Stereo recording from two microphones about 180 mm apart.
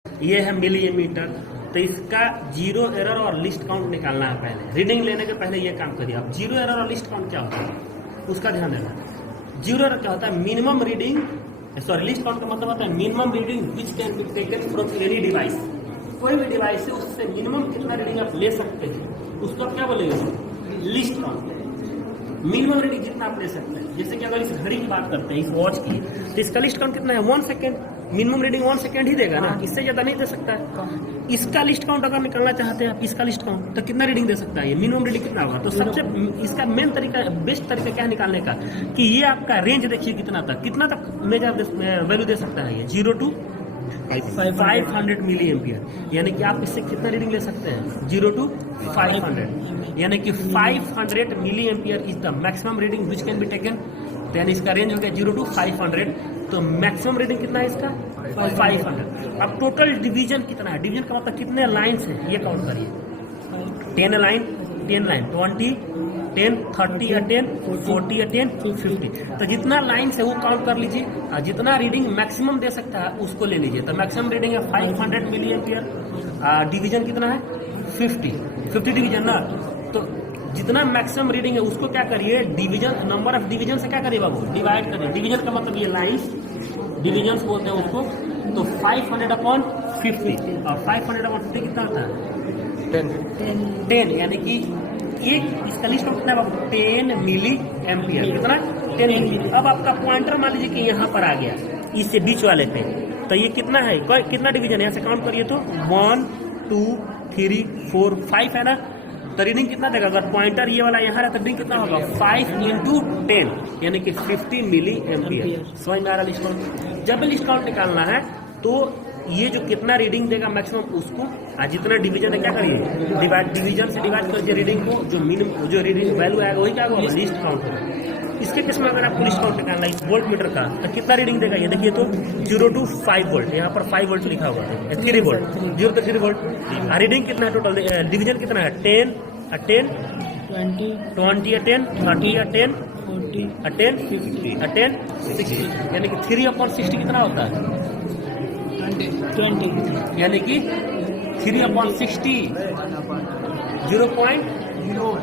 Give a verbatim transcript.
ये है मिलीमीटर, तो इसका जीरो एरर और लिस्ट काउंट निकालना है पहले। रीडिंग लेने के पहले ये काम करिए। अब जीरो एरर और लिस्ट काउंट क्या होता है उसका ध्यान देना। जीरो एरर क्या होता है? Minimum reading, sorry list count का मतलब होता है minimum reading which can be taken from any device. कोई भी डिवाइस है उससे मिनिमम कितना रीडिंग आप ले सकते हैं उसको आप क्या बोलेंगे? List count. मिनिमम रीडिंग जितना आप ले सकते हैं। जैसे कि अगर इस घड़ी की बात करते हैं, इस वॉच की, तो इसका लिस्ट काउंट कितना है? One second. Minimum reading one second ही देगा ना, इससे ज्यादा नहीं दे सकता है। इसका लिस्ट काउंट अगर निकालना चाहते हैं आप, इसका लिस्ट काउंट, तो कितना रीडिंग दे सकता है? ये मिनिमम रीडिंग कितना होगा? तो सबसे इसका मेन तरीका, बेस्ट तरीका क्या निकालने का कि ये आपका रेंज देखिए कितना तक, कितना तक मेजर वैल्यू दे सकता है ये? Zero to five hundred milli ampere, यानी कि आप इससे कितना रीडिंग ले सकते हैं? जीरो टू फाइव हंड्रेड, यानी कि five hundred milli ampere is the maximum reading which can be taken. यानी इसका रेंज हो गया जीरो टू फाइव हंड्रेड। तो मैक्सिमम रीडिंग कितना है इसका? Five hundred. अब टोटल डिवीजन कितना है? डिवीजन का मतलब कितने लाइन्स है ये काउंट करिए। Ten line, ten line, twenty, ten, thirty या टेन, फोर्टी या टेन, फिफ्टी। तो जितना लाइन्स है वो काउंट कर लीजिए और जितना रीडिंग मैक्सिमम दे सकता है उसको ले लीजिए। तो मैक्सिमम रीडिंग है five hundred milli ampere, division कितना है? फिफ्टी, फिफ्टी डिवीजन ना। तो जितना मैक्सिमम रीडिंग है उसको क्या करिए? डिवीजन, नंबर ऑफ डिवीजन से क्या करिए बाबू? डिवाइड करिए। डिवीजन का मतलब ये लाइन्स, डिवीजन बोलते हैं उसको। तो फाइव हंड्रेड अपॉन फिफ्टी, और फाइव हंड्रेड अपॉन फिफ्टी कितना होता है? टेन। टेन, यानी कि एक इसका लिस्ट में कितना बाबू? Ten milli ampere. कितना? टेन मिली। अब आपका पॉइंटर मान लीजिए कि यहाँ पर आ गया, इससे बीच वाले पे, तो ये कितना है? कितना डिवीजन है? यहाँ से काउंट करिए तो one, to, three, four, five है ना। तो रीडिंग कितना देगा? अगर पॉइंटर ये वाला यहाँ रहता तो रीडिंग कितना होगा? फाइव इंटू टेन, यानी कि फिफ्टी मिली एम्पियर। समझ में आ रहा लिस्ट काउंट? जब लिस्ट काउंट निकालना है तो ये जो कितना रीडिंग देगा मैक्सिमम उसको, आज जितना डिवीजन है क्या करिए? डिवाइड, डिवीजन से डिवाइड करके रीडिंग को, जो मिनिमम जो रीडिंग वैल्यू आएगा वही क्या होगा? लिस्ट काउंट होगा। इसके केस में अगर आपको लिस्ट काउंट निकालना है वोल्ट मीटर का, तो कितना रीडिंग देगा ये देखिए। तो जीरो टू फाइव वोल्ट, यहाँ पर फाइव वोल्ट लिखा हुआ है, three volt, zero to three volt. Reading कितना है टोटल? डिवीजन कितना है? Ten, ten, twenty, twenty, ten, thirty, ten, forty, ten, fifty, ten, sixty, यानी कि थ्री अपॉन सिक्सटी कितना होता है? ट्वेंटी, यानी कि three upon sixty, zero point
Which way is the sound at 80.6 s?
60° left (ahead or behind).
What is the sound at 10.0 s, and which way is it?
A man's voice, 55° left (ahead or behind).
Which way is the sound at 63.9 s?
60° left (ahead or behind).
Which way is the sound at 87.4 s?
30° left (ahead or behind).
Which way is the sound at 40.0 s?
70° left (ahead or behind).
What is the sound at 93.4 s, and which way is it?
A man's voice, 65° left (ahead or behind).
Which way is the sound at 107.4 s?
65° left (ahead or behind).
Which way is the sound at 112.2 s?
65° left (ahead or behind).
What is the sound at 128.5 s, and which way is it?
A man's voice, 65° left (ahead or behind).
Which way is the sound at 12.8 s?
40° left (ahead or behind).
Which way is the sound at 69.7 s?
65° left (ahead or behind).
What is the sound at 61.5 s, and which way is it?
A man's voice, 65° left (ahead or behind).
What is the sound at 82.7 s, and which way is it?
Speech, 65° left (ahead or behind).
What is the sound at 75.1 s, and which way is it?
A woman's voice, 90° left.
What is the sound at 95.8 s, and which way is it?
A man's voice, 60° left (ahead or behind).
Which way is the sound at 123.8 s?
65° left (ahead or behind).